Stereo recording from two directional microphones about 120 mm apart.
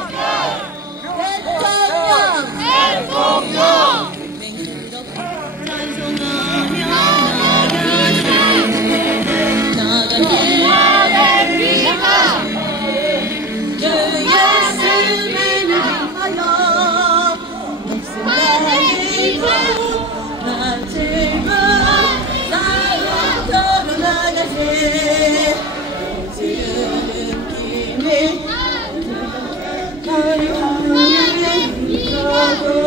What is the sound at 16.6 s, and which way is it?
Music, 50° right (ahead or behind).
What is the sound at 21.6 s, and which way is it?
Music, 50° right (ahead or behind).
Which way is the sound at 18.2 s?
45° right (ahead or behind).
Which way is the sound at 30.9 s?
45° right (ahead or behind).